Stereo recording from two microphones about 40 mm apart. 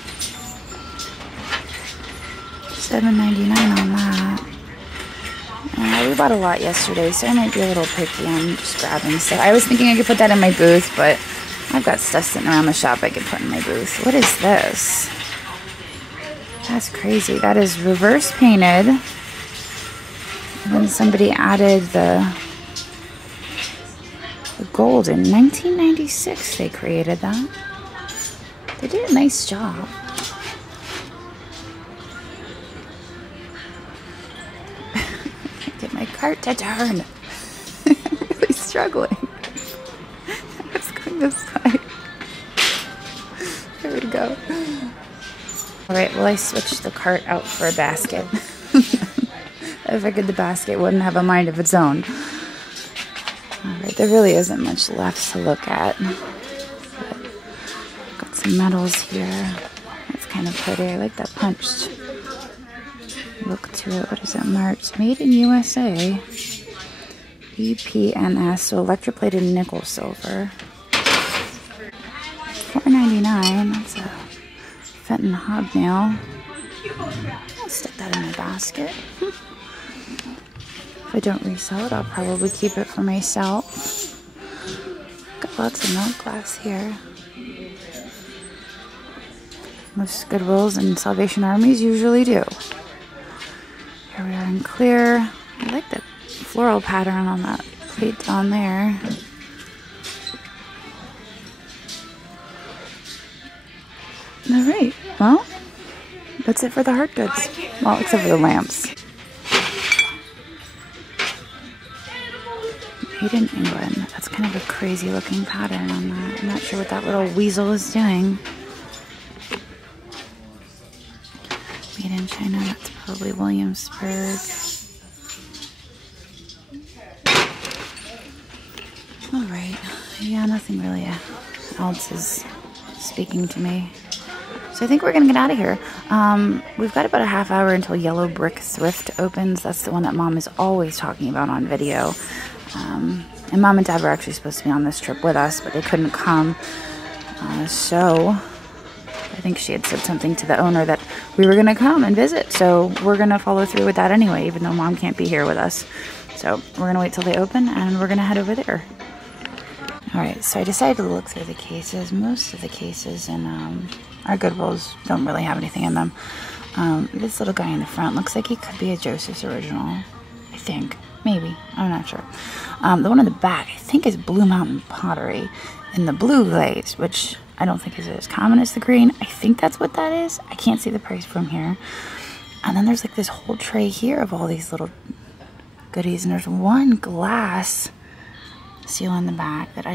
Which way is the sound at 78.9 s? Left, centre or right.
Centre.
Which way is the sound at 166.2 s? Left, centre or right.
Centre.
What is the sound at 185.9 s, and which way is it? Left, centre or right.
Speech, centre.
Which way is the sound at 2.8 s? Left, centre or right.
Centre.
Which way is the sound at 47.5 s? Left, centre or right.
Centre.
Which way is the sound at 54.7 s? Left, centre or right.
Centre.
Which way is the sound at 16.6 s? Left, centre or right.
Centre.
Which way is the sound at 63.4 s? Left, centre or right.
Centre.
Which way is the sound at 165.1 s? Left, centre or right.
Centre.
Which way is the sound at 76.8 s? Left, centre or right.
Centre.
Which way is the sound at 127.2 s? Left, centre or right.
Centre.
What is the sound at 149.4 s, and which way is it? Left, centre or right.
Speech, centre.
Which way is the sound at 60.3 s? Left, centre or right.
Centre.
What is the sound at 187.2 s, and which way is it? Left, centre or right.
Speech, right.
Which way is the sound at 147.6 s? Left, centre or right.
Centre.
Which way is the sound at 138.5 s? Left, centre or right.
Centre.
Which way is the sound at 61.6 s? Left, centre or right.
Right.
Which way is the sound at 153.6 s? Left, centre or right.
Centre.